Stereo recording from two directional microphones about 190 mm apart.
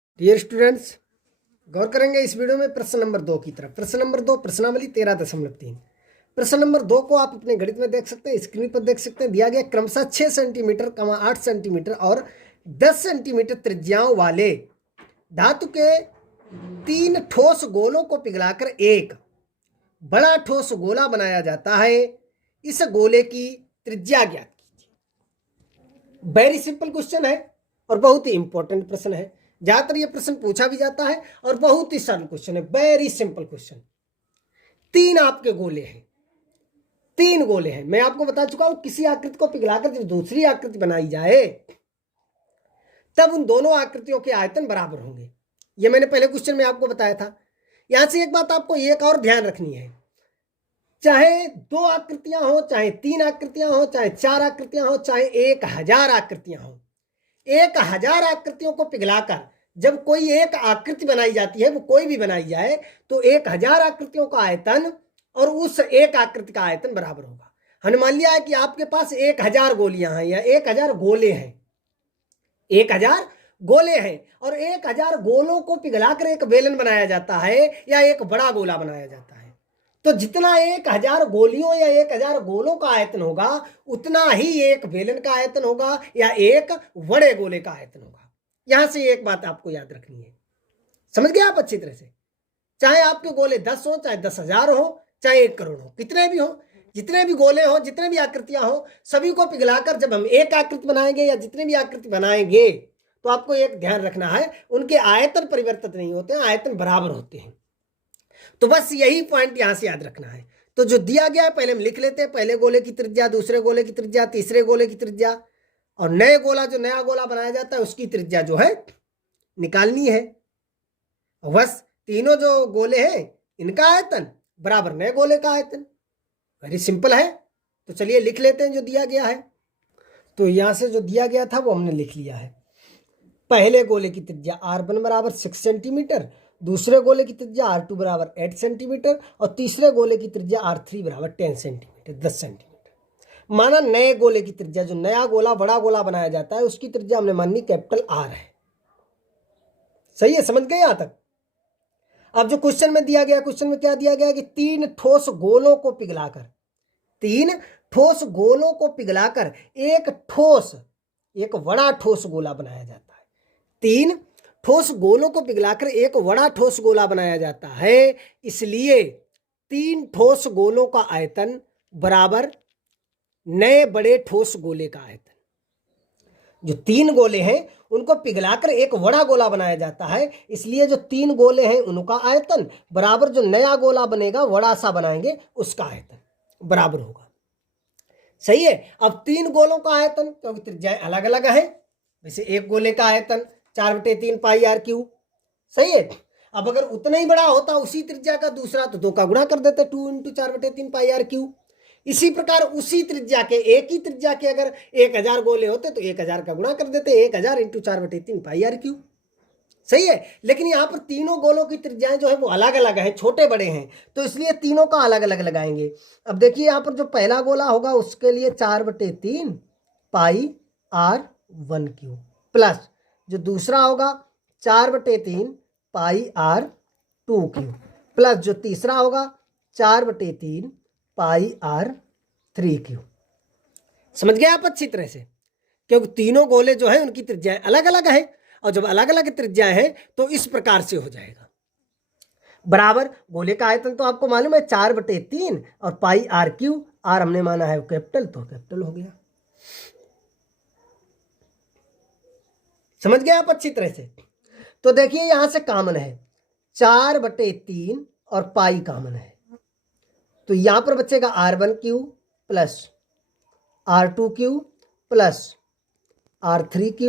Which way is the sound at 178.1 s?
30° right (ahead or behind).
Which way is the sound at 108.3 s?
60° right (ahead or behind).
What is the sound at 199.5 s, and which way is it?
Speech, 25° right (ahead or behind).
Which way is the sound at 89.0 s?
60° right (ahead or behind).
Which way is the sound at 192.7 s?
40° right (ahead or behind).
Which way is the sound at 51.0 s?
50° right (ahead or behind).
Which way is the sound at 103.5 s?
35° right (ahead or behind).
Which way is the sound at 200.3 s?
50° right (ahead or behind).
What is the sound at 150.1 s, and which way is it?
Speech, 35° right (ahead or behind).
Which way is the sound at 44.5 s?
50° right (ahead or behind).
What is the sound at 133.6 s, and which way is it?
Speech, 35° right (ahead or behind).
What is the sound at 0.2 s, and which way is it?
Speech, 50° right (ahead or behind).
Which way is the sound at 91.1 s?
55° right (ahead or behind).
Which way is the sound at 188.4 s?
40° right (ahead or behind).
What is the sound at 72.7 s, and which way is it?
Speech, 55° right (ahead or behind).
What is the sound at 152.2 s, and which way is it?
Speech, 35° right (ahead or behind).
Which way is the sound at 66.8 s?
55° right (ahead or behind).